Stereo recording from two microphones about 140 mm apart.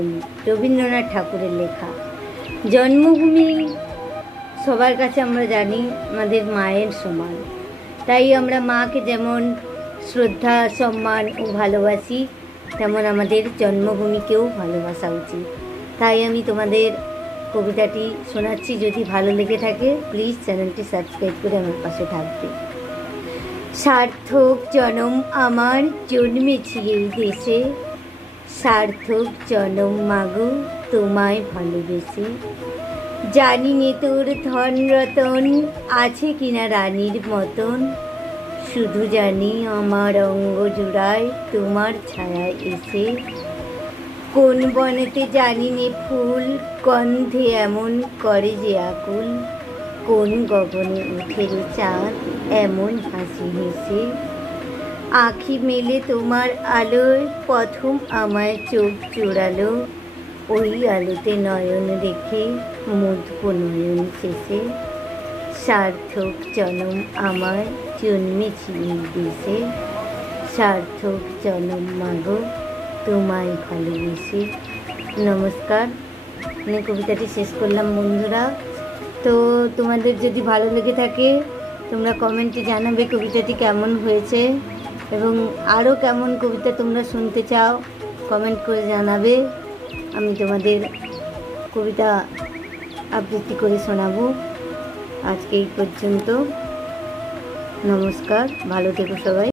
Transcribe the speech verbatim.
রবীন্দ্রনাথ ঠাকুরের লেখা। জন্মভূমি সবার কাছে আমরা জানি আমাদের মায়ের সমান, তাই আমরা মাকে যেমন শ্রদ্ধা সম্মান ও ভালোবাসি, তেমন আমাদের জন্মভূমিকেও ভালোবাসা উচিত। তাই আমি তোমাদের কবিতাটি শোনাচ্ছি, যদি ভালো লেগে থাকে প্লিজ চ্যানেলটি সাবস্ক্রাইব করে আমার পাশে থাকবে। সার্থক জনম আমার জন্মেছি এই দেশে, সার্থক জনম মাগো তোমায় ভালোবেসে। জানি নে তোর ধন রতন আছে কিনা রানীর মতন, শুধু জানি আমার অঙ্গ জুড়ায় তোমার ছায়া এসে। কোন বনেতে জানি নে ফুল গন্ধে এমন করে যে আকুল, কোন গগনে উঠে রে চাঁদ এমন হাসি হেসে। আঁখি মেলে তোমার আলোয় প্রথম আমায় চোখ জোড়ালো, ওই আলোতে নয়ন রেখে মুদব নয়ন শেষে। সার্থক জনম আমার জন্মেছি এই দেশে, সার্থক জনম মাগো তোমায় ভালোবেসে। নমস্কার, আমি কবিতাটি শেষ করলাম বন্ধুরা। তো তোমাদের যদি ভালো লেগে থাকে তোমরা কমেন্টে জানাবে কবিতাটি কেমন হয়েছে, এবং আরও কেমন কবিতা তোমরা শুনতে চাও কমেন্ট করে জানাবে। আমি তোমাদের কবিতা আবৃত্তি করে শোনাবো। আজকে এই পর্যন্ত, নমস্কার, ভালো থেকো সবাই।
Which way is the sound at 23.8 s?
20° right (ahead or behind).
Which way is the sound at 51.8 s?
15° right (ahead or behind).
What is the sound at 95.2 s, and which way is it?
A woman's voice, 25° right (ahead or behind).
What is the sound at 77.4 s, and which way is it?
A woman's voice, 20° right (ahead or behind).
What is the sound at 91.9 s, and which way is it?
A woman's voice, 25° right (ahead or behind).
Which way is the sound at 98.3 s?
25° right (ahead or behind).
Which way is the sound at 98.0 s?
Centre (ahead or behind).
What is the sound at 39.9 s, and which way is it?
A woman's voice, 10° right (ahead or behind).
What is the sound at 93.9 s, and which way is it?
A woman's voice, 25° right (ahead or behind).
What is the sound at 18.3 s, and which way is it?
A woman's voice, 5° right (ahead or behind).